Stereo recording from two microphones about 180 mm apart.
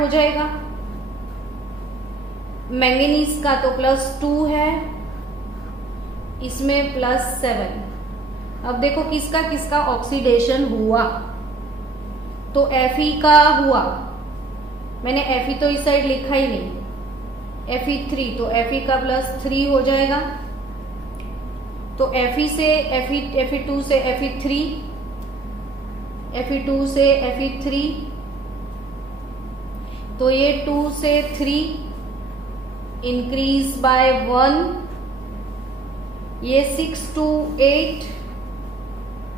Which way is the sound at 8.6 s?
30° left (ahead or behind).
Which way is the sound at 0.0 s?
25° left (ahead or behind).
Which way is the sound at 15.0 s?
30° left (ahead or behind).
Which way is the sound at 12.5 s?
25° left (ahead or behind).